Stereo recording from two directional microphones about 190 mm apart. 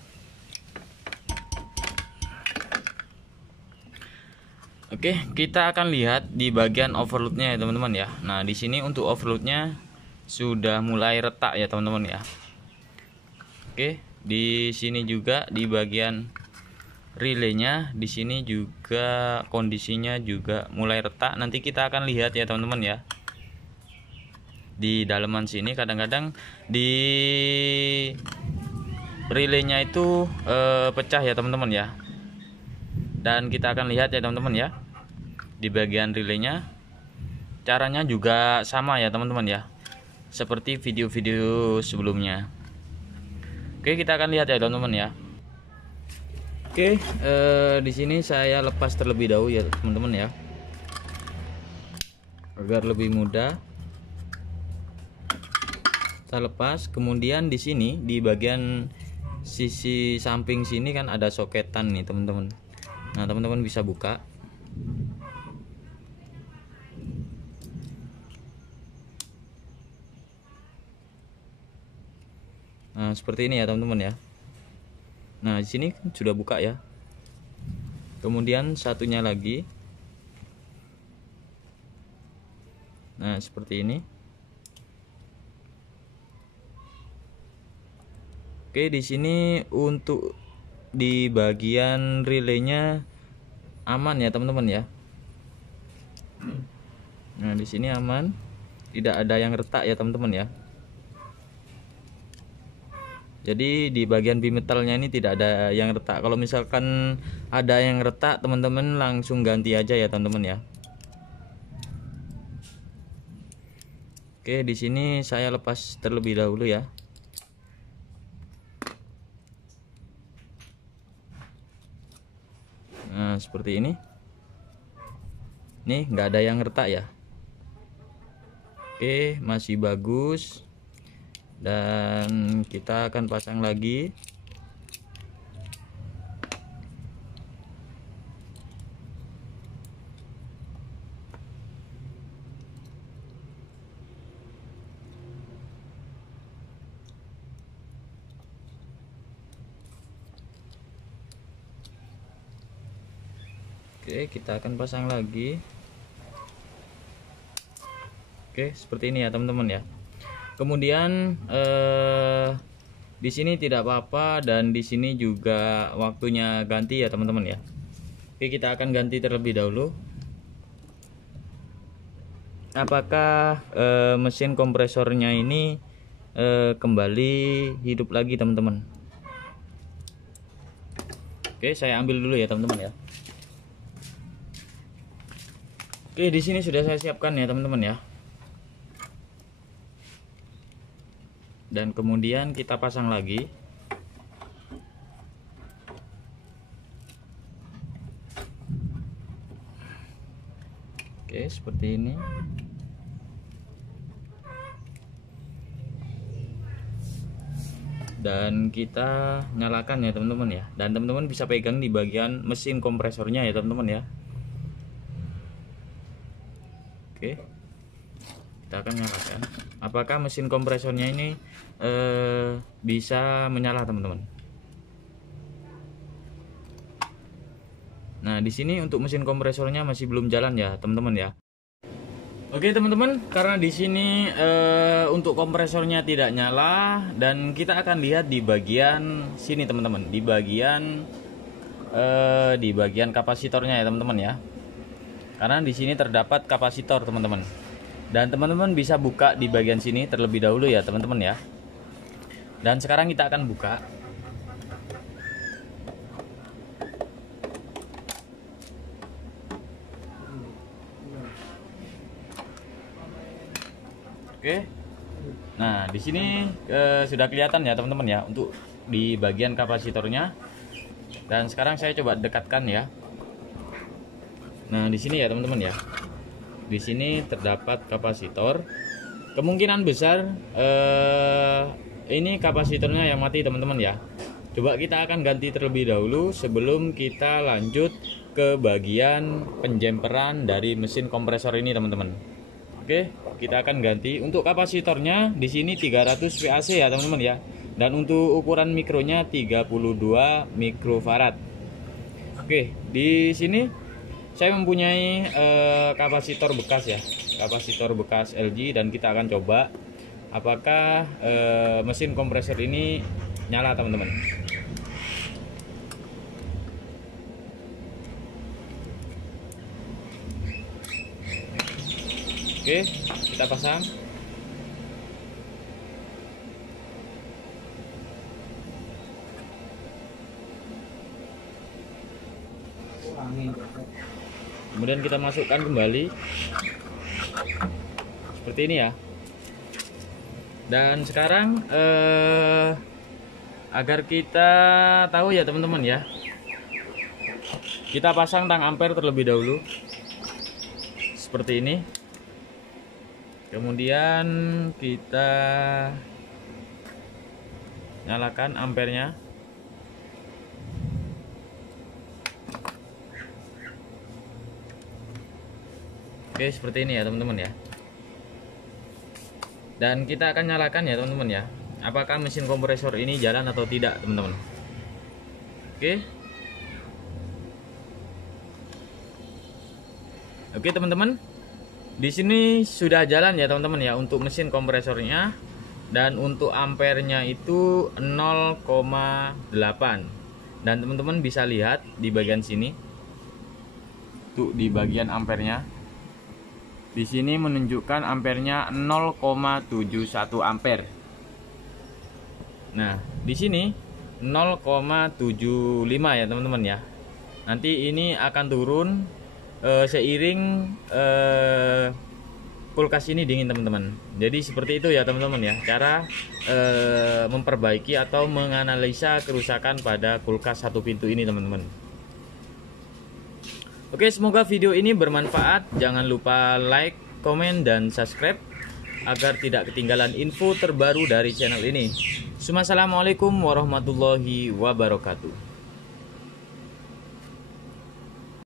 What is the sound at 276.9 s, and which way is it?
A man's voice, 40° left (ahead or behind).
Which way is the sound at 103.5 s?
55° left (ahead or behind).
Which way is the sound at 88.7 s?
55° left (ahead or behind).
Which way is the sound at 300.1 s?
40° left (ahead or behind).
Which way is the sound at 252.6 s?
40° left (ahead or behind).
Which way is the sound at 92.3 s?
50° left (ahead or behind).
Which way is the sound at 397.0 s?
10° left (ahead or behind).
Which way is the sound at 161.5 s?
50° left (ahead or behind).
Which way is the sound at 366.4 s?
50° left (ahead or behind).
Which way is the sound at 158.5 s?
50° left (ahead or behind).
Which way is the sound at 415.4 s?
45° left (ahead or behind).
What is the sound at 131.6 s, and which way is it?
Speech, 55° left (ahead or behind).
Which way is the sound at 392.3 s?
45° left (ahead or behind).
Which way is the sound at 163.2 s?
50° left (ahead or behind).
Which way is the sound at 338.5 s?
40° left (ahead or behind).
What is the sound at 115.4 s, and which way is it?
Speech, 50° left (ahead or behind).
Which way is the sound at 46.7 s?
40° left (ahead or behind).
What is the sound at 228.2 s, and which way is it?
Speech, 50° left (ahead or behind).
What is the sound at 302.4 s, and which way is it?
Speech, 40° left (ahead or behind).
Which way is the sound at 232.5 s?
45° left (ahead or behind).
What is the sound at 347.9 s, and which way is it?
A man's voice, 35° left (ahead or behind).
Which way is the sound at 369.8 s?
55° left (ahead or behind).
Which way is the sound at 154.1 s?
55° left (ahead or behind).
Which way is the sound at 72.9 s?
55° left (ahead or behind).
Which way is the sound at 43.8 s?
5° left (ahead or behind).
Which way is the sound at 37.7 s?
5° left (ahead or behind).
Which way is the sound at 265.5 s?
40° left (ahead or behind).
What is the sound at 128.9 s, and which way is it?
Speech, 50° left (ahead or behind).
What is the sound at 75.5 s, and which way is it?
Speech, 50° left (ahead or behind).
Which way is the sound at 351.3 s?
50° left (ahead or behind).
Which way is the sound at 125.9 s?
50° left (ahead or behind).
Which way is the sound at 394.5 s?
35° left (ahead or behind).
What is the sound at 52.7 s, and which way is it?
Speech, 55° left (ahead or behind).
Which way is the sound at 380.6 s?
45° left (ahead or behind).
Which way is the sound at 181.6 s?
40° left (ahead or behind).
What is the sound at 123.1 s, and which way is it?
Speech, 55° left (ahead or behind).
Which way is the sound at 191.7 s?
50° left (ahead or behind).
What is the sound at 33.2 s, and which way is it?
Speech, 5° left (ahead or behind).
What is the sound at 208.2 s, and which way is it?
Speech, 50° left (ahead or behind).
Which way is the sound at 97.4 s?
55° left (ahead or behind).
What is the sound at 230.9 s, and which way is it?
Speech, 50° left (ahead or behind).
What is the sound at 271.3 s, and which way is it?
Speech, 40° left (ahead or behind).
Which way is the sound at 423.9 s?
40° left (ahead or behind).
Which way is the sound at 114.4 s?
55° left (ahead or behind).